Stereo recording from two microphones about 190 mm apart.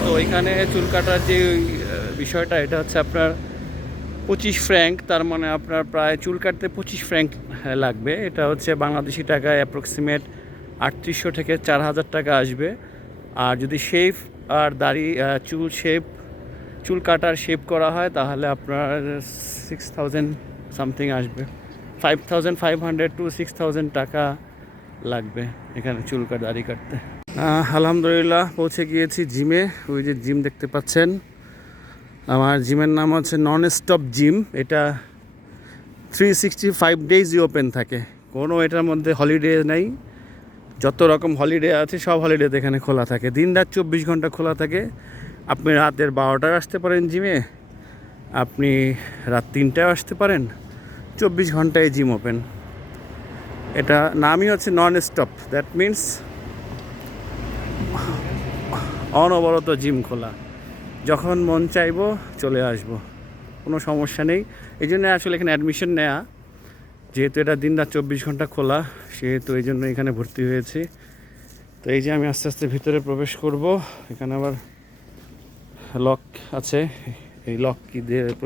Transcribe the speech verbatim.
তো এখানে চুল কাটার যে বিষয়টা, এটা হচ্ছে আপনার পঁচিশ ফ্র্যাঙ্ক, তার মানে আপনার প্রায় চুল কাটতে পঁচিশ ফ্র্যাঙ্ক লাগবে। এটা হচ্ছে বাংলাদেশি টাকায় অ্যাপ্রক্সিমেট আটত্রিশশো থেকে চার হাজার টাকা আসবে। আর যদি শেভ আর দাড়ি চুল শেভ চুল কাটার শেভ করা হয় তাহলে আপনার সিক্স থাউজেন্ড সামথিং আসবে, five thousand five hundred two six thousand টাকা লাগবে এখানে চুল কাট দাড়ি কাটতে। আলহামদুলিল্লাহ পৌঁছে গিয়েছি জিমে। ওই যে জিম দেখতে পাচ্ছেন, আমার জিমের নাম হচ্ছে নন স্টপ জিম। এটা থ্রি সিক্সটি ফাইভ ডেজই ওপেন থাকে, কোনো এটার মধ্যে হলিডে নেই। যত রকম হলিডে আছে সব হলিডেতে এখানে খোলা থাকে, দিন রাত চব্বিশ ঘন্টা খোলা থাকে। আপনি রাতের বারোটায় আসতে পারেন জিমে, আপনি রাত তিনটায় আসতে পারেন, চব্বিশ ঘন্টায় জিম ওপেন। এটা নামই হচ্ছে নন স্টপ, দ্যাট মিনস অনবরত জিম খোলা, যখন মন চাইবো চলে আসবো, কোনো সমস্যা নেই। এই জন্য আসলে এখানে অ্যাডমিশন নেওয়া, যেহেতু এটা দিন রাত চব্বিশ ঘন্টা খোলা, সেহেতু এই জন্য এখানে ভর্তি হয়েছি। তো এই যে আমি আস্তে আস্তে ভিতরে প্রবেশ করব, এখানে আবার লক আছে, এই লক কি দিয়ে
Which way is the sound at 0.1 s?
5° left (ahead or behind).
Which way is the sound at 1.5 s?
60° right (ahead or behind).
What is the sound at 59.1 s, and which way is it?
Speech, 10° left (ahead or behind).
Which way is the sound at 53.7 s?
15° left (ahead or behind).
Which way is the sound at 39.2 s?
10° left (ahead or behind).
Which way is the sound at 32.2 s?
20° left (ahead or behind).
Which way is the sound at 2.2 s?
5° left (ahead or behind).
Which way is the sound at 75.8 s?
5° left (ahead or behind).